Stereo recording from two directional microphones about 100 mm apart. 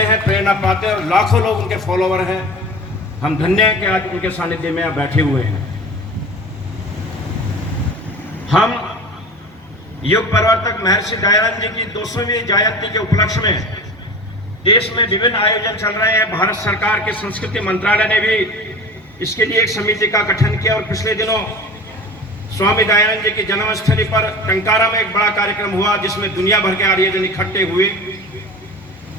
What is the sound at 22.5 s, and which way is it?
A man's voice, 30° left (ahead or behind).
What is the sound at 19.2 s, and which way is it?
A man's voice, 30° left (ahead or behind).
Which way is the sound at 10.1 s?
30° left (ahead or behind).